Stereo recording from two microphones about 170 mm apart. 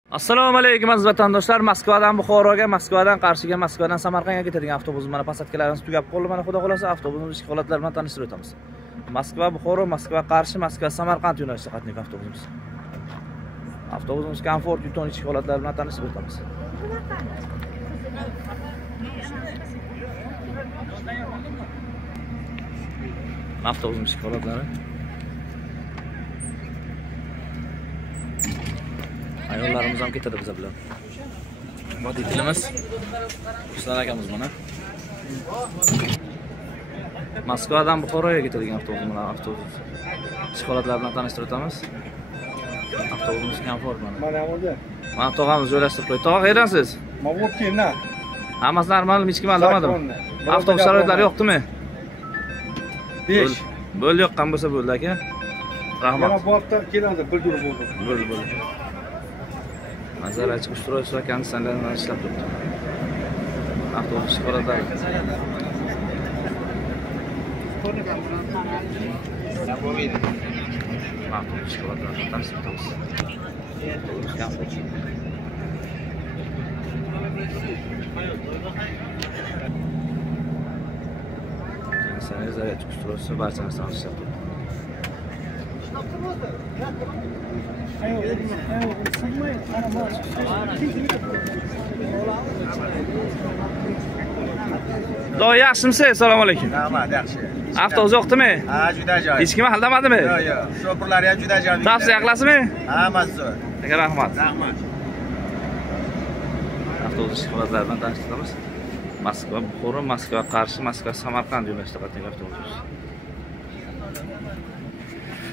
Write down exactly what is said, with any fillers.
Assalomu alaykum aziz vatandoshlar. Moskvadan Buxoroga, Moskvadan Qarshiga, Moskvadan Samarqandga ketadigan avtobus mana posatkalarimiz tugab qoldi. Mana xudo xolasa avtobusimiz ichki holatlari bilan tanishtirib o'tamiz. Moskva Buxoro, Moskva Qarshi, Moskva Samarqand yo'nalishida qatnaydigan avtobusimiz. Avtobusimiz komfort, yuton ichki holatlari bilan tanishtirib o'tamiz. Avtobusimiz ichki holatlari. Ayollarimiz ham ketadi biz bilan. Voditelimiz Ruslan akamiz mana. Moskvadan Buxoroga ketadigan avtobus bilan avtobus. Ichki holatlar bilan tanishtirib o'tamiz. Avtobusimiz komfort mana. Mana o'rda. Mana tog'amiz joylashtirib qo'ydi. Tog' qayerdansiz? Mavotkinda. Hammasi normal, hech kim aldamadim. Avtobus sharoitlari yo'qdimi? besh. Bo'l yoqqan bo'lsa bo'ldi aka. Rahmat. Mana bu hafta keladi, bildirib bo'ldi. Bo'ldi, bo'ldi. Nazoratchi ustroychi va konditsionerlar ishlab turibdi. Avtobus holatlari. Avtobus holatlari tanishtirib o'tamiz. Konditsioner, nazoratchi ustroychi barcha narsani ishlab turibdi. Do'y, yaxshimisiz? Assalomu alaykum. Rahmat, yaxshi. Avtobus yo'qdimi? Ha, juda joy. Hech kim aldamadimi? Yo'q, yo'q. Shoferlar ham juda joy. Tavsiya qilasizmi? Hammasi zo'r. Aka, rahmat. Rahmat. Avtobus holatlari bilan tanishtiramiz. Moskva Buxoro, Moskva Qarshi, Moskva Samarqand yo'nalishida qatnaydigan avtobus.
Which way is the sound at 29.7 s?
10° left (ahead or behind).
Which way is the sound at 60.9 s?
15° left (ahead or behind).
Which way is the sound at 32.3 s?
5° left (ahead or behind).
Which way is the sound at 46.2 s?
10° left (ahead or behind).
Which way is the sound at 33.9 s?
10° left (ahead or behind).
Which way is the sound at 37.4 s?
15° left (ahead or behind).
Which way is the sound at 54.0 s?
5° left (ahead or behind).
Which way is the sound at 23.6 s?
10° left (ahead or behind).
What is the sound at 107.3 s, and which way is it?
Speech, centre (ahead or behind).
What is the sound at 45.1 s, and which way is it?
Speech, 15° left (ahead or behind).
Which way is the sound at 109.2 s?
10° left (ahead or behind).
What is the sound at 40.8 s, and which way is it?
Speech, centre (ahead or behind).